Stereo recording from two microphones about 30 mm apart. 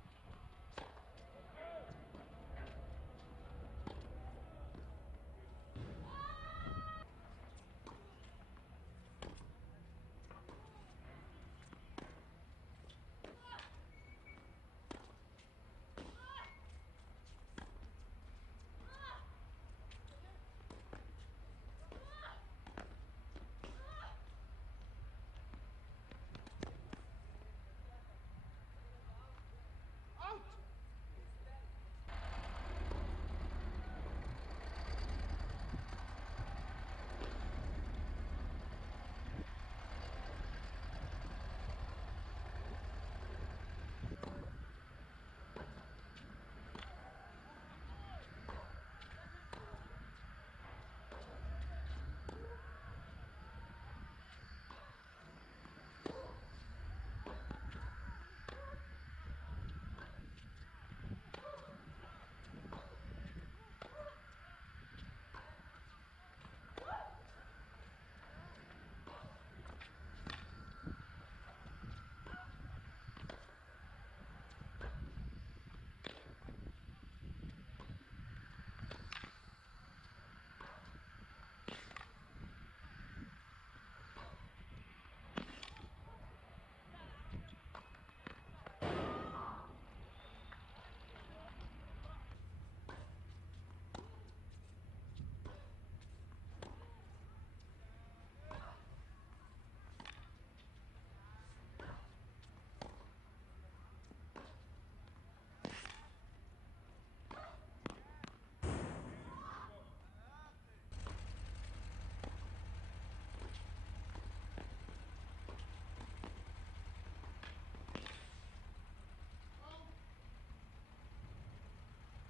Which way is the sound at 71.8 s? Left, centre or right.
Left.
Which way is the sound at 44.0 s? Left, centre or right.
Left.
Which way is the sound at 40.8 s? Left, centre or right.
Left.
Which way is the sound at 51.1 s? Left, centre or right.
Left.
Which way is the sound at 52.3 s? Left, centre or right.
Left.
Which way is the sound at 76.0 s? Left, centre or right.
Left.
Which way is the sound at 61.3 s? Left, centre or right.
Left.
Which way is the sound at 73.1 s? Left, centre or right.
Left.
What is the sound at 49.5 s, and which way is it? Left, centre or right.
Basketball bounce, left.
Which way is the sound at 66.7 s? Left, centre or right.
Left.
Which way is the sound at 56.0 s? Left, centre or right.
Left.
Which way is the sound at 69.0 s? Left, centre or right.
Left.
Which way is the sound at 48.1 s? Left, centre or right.
Left.